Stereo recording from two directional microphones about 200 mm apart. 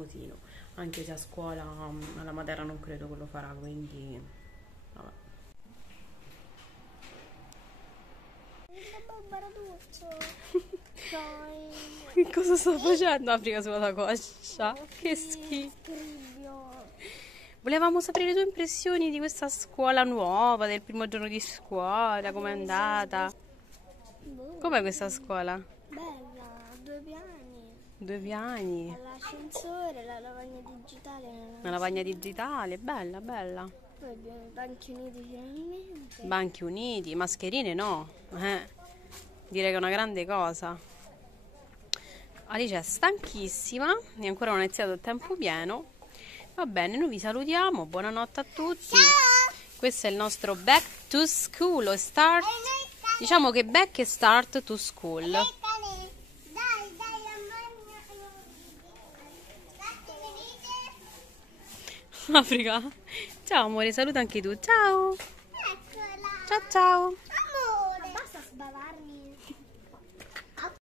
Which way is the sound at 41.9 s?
Centre (ahead or behind).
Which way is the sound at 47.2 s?
5° right (ahead or behind).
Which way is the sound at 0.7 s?
5° right (ahead or behind).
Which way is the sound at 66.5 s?
5° right (ahead or behind).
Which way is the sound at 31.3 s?
Centre (ahead or behind).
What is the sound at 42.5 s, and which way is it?
A woman's voice, centre (ahead or behind).